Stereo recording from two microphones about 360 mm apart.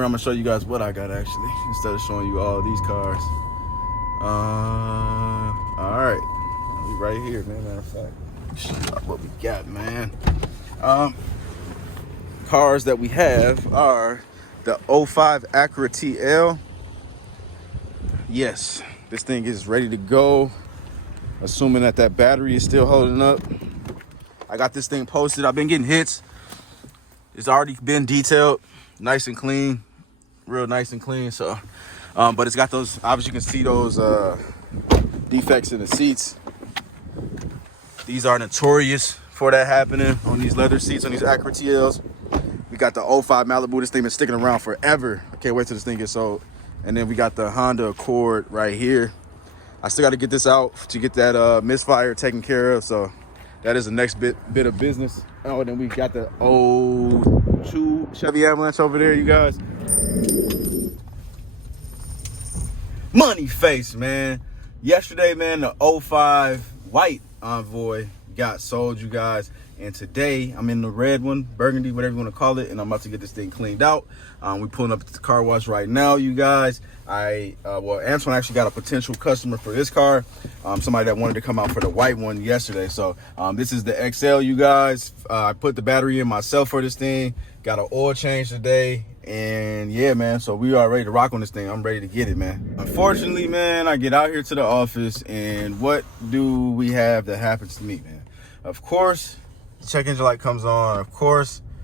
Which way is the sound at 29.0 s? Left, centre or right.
Centre.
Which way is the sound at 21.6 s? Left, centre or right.
Centre.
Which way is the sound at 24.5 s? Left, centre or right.
Centre.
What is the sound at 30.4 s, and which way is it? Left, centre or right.
Speech, centre.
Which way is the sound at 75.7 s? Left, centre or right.
Centre.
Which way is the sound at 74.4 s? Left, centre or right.
Centre.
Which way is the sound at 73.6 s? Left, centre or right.
Right.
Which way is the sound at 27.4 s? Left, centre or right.
Centre.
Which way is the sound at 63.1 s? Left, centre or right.
Centre.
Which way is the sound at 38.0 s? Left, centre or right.
Centre.